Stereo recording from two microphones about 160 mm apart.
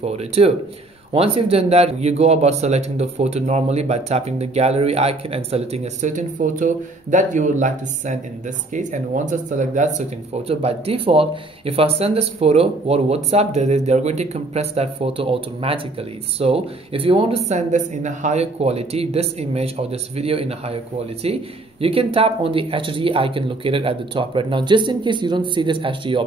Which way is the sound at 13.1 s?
40° right (ahead or behind).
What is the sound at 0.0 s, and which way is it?
Speech, 40° right (ahead or behind).